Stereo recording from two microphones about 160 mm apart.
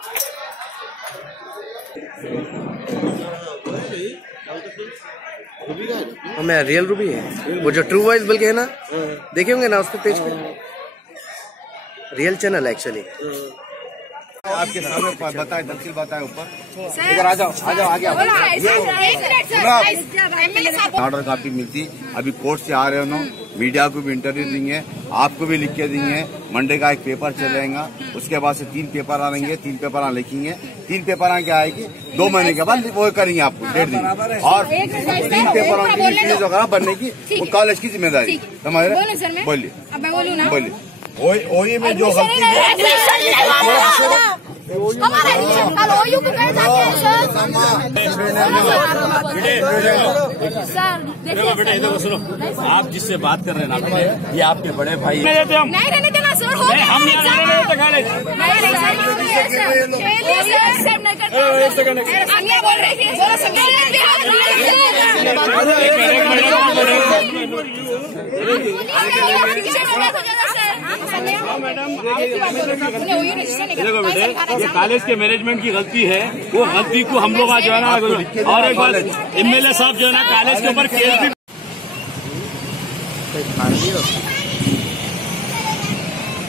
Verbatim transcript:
मैं real Ruby है वो जो ट्रू वॉइस बोल के है ना, देखे होंगे ना उसको पेज पे, रियल चैनल एक्चुअली। आपके सामने बताए तफसील बताए ऊपर, इधर आ जाओ आ जाओ आगे आओ। ऑर्डर कापी मिलती, अभी कोर्ट से आ रहे हो ना, मीडिया को भी इंटरव्यू देंगे, आपको भी लिख के देंगे। मंडे का एक पेपर चलेगा, उसके बाद से तीन पेपर आएंगे, तीन पेपर लिखेंगे, तीन पेपर आगे आएगी, दो महीने के बाद वो करेंगे आपको डेढ़ दिन, और तीन पेपरों की फीस वगैरह बनने की वो कॉलेज की जिम्मेदारी हमारे। बोलिए बोलिए ओई ओई में जो गलती सुनो, आप जिससे बात कर रहे हैं ना, ये आपके बड़े भाई नहीं रहने देना सर, हो गया हम देखो बेटे, ये कॉलेज के मैनेजमेंट की गलती है, वो गलती को हम लोग आज जो है ना, और एक बात एमएलए साहब जो है ना कॉलेज के ऊपर केस भी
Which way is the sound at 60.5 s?
45° right (ahead or behind).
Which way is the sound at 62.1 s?
50° right (ahead or behind).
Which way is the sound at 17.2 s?
10° left (ahead or behind).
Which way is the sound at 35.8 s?
70° right (ahead or behind).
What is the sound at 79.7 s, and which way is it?
A woman's voice, 40° right (ahead or behind).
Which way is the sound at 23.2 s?
75° right (ahead or behind).